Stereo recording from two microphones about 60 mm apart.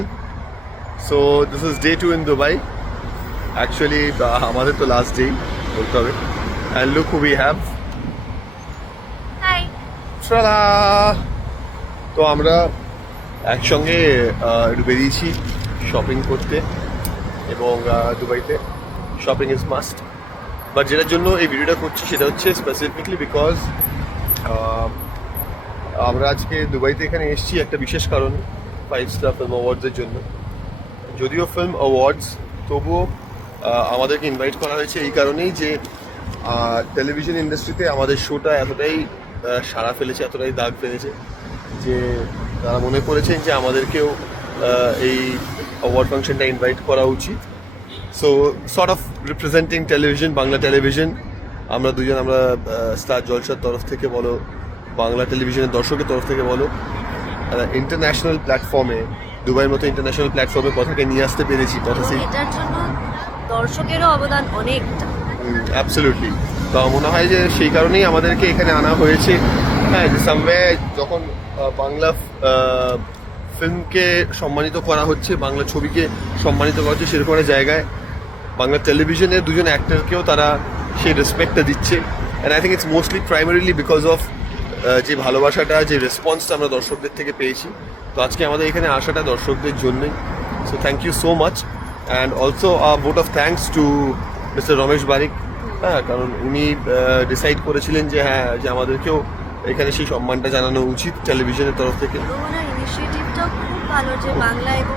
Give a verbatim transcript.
So this is day to in Dubai. Actually আমাদের তো last day বলতে হবে। And look who we have. High ট্রালা। তো আমরা একসঙ্গে একটু বেরিয়েছি শপিং করতে এবং দুবাইতে শপিং ইজ মাস্ট। বাট যেটার জন্য এই ভিডিওটা করছি সেটা হচ্ছে স্পেসিফিকলি বিকজ আমরা আজকে দুবাইতে এখানে এসেছি একটা বিশেষ কারণ, ফাইভ স্টার ফিল্ম অ্যাওয়ার্ডসের জন্য। যদিও ফিল্ম অ্যাওয়ার্ডস, তবুও আমাদেরকে ইনভাইট করা হয়েছে এই কারণেই যে টেলিভিশন ইন্ডাস্ট্রিতে আমাদের শোটা এতটাই সাড়া ফেলেছে, এতটাই দাগ ফেলেছে যে তারা মনে করেছেন যে আমাদেরকেও এই অ্যাওয়ার্ড ফাংশনটা ইনভাইট করা উচিত। So sort of representing television, Bangla television, আমরা দুজন, আমরা স্টার জলসার তরফ থেকে বলো, বাংলা টেলিভিশনের দর্শকের তরফ থেকে বলো, ইন্টারন্যাশনাল প্ল্যাটফর্মে, দুবাইয়ের মতো ইন্টারন্যাশনাল প্ল্যাটফর্মে কথাকে নিয়ে আসতে পেরেছি। কথা সেই এটার জন্য দর্শকেরও অবদান অনেকটা। অ্যাবসলিউটলি। তো মনে হয় যে সেই কারণেই আমাদেরকে এখানে আনা হয়েছে। হ্যাঁ, যে সামওয়্যার যখন বাংলা ফিল্মকে সম্মানিত করা হচ্ছে, বাংলা ছবিকে সম্মানিত করা হচ্ছে, সেরকম একটা জায়গায় বাংলা টেলিভিশনের দুজন অ্যাক্টরকেও তারা সেই রেসপেক্টটা দিচ্ছে। And I think it's mostly primarily because of যে ভালোবাসাটা, যে রেসপন্সটা আমরা দর্শকদের থেকে পেয়েছি। তো আজকে আমাদের এখানে আসাটা দর্শকদের জন্যই। So thank you so much. And also a vote of thanks to mister Ramesh বারিক। হ্যাঁ, কারণ উনি ডিসাইড করেছিলেন যে হ্যাঁ, যে আমাদেরকেও এখানে সেই সম্মানটা জানানো উচিত টেলিভিশনের তরফ থেকে। ইনিশিয়েটিভটা খুব ভালো যে বাংলা এবং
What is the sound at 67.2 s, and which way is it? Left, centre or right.
Speech, centre.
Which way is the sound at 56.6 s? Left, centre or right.
Centre.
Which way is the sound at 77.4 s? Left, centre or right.
Centre.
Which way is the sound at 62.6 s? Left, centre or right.
Centre.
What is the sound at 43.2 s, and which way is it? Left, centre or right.
A man's voice, left.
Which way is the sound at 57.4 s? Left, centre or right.
Left.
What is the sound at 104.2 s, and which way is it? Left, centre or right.
Speech, left.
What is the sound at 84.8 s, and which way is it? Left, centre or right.
Speech, left.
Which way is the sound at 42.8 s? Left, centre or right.
Centre.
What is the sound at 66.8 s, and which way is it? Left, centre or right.
Speech, centre.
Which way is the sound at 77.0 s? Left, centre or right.
Left.